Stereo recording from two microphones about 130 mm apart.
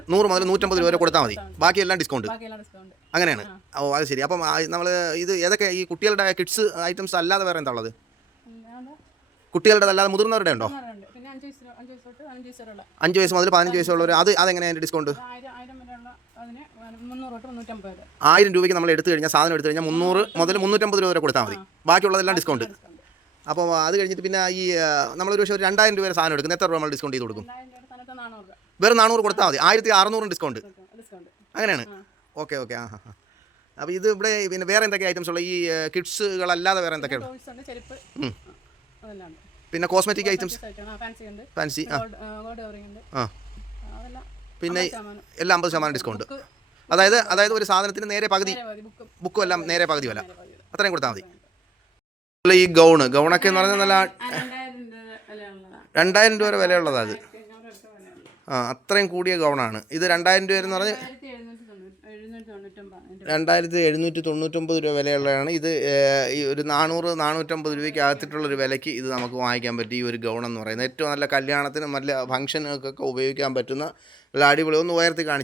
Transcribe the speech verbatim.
നൂറ് മുതൽ നൂറ്റമ്പത് രൂപ വരെ കൊടുത്താൽ മതി, ബാക്കിയെല്ലാം ഡിസ്കൗണ്ട്. അങ്ങനെയാണ്. ഓ അത് ശരി. അപ്പം നമ്മൾ ഇത് ഏതൊക്കെ ഈ കുട്ടികളുടെ കിഡ്സ് ഐറ്റംസ് അല്ലാതെ വേറെ എന്താ ഉള്ളത്? കുട്ടികളുടെ അല്ലാതെ മുതിർന്നവരുടെ ഉണ്ടോ? അഞ്ച് വയസ്സ് മുതൽ പതിനഞ്ച് വയസ്സുള്ളവർ. അത് അതെങ്ങനെയാണ് അതിൻ്റെ ഡിസ്കൗണ്ട്? ആയിരം രൂപയ്ക്ക് നമ്മൾ എടുത്തു കഴിഞ്ഞാൽ സാധനം എടുത്തു കഴിഞ്ഞാൽ മുന്നൂറ് മുതൽ മുന്നൂറ്റമ്പത് രൂപ വരെ കൊടുത്താൽ മതി, ബാക്കിയുള്ളതെല്ലാം ഡിസ്കൗണ്ട്. അപ്പോൾ അത് കഴിഞ്ഞിട്ട് പിന്നെ ഈ നമ്മളൊരു പക്ഷേ ഒരു രണ്ടായിരം രൂപ വരെ സാധനം എടുക്കുന്നത് എത്ര രൂപ നമ്മൾ ഡിസ്കൗണ്ട് ചെയ്ത് കൊടുക്കും? വെറും നാനൂറ് കൊടുത്താൽ മതി, ആയിരത്തി അറുന്നൂറ് ഡിസ്കൗണ്ട്. അങ്ങനെയാണ്. Okay okay. ആ ഹാ. അപ്പോൾ ഇത് ഇവിടെ പിന്നെ വേറെ എന്തൊക്കെ ഐറ്റംസ് ഉള്ള ഈ കിഡ്സുകളല്ലാതെ വേറെ എന്തൊക്കെയാണ്? പിന്നെ കോസ്മെറ്റിക് ഐറ്റംസ്, ഫാൻസി. ആ പിന്നെ എല്ലാം അമ്പത് ശതമാനം ഡിസ്കൗണ്ട്. അതായത് അതായത് ഒരു സാധനത്തിന് നേരെ പകുതി, ബുക്കും എല്ലാം നേരെ പകുതി വില, അത്രയും കൊടുത്താൽ മതി. ഈ ഗൗണ് ഗൗണൊക്കെ എന്ന് പറഞ്ഞാൽ നല്ല രണ്ടായിരം രൂപ വരെ വിലയുള്ളതാണ് അത്. ആ അത്രയും കൂടിയ ഗൗണാണ് ഇത്. രണ്ടായിരം രൂപ എന്ന് പറഞ്ഞാൽ രണ്ടായിരത്തി എഴുന്നൂറ്റി തൊണ്ണൂറ്റൊമ്പത് രൂപ വിലയുള്ളതാണ് ഇത്. ഈ ഒരു നാനൂറ് നാനൂറ്റമ്പത് രൂപയ്ക്ക് അകത്തിട്ടുള്ളൊരു വിലയ്ക്ക് ഇത് നമുക്ക് വാങ്ങിക്കാൻ പറ്റും. ഈ ഒരു ഗൗൺ എന്ന് പറയുന്നത് ഏറ്റവും നല്ല കല്യാണത്തിനും നല്ല ഫംഗ്ഷനൊക്കെ ഉപയോഗിക്കാൻ പറ്റുന്ന നല്ല അടിപൊളി. ഒന്ന് ഉയർത്തി കാണിച്ചു.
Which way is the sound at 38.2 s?
5° right (ahead or behind).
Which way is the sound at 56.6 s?
15° left (ahead or behind).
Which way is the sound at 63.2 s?
45° left (ahead or behind).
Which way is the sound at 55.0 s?
10° left (ahead or behind).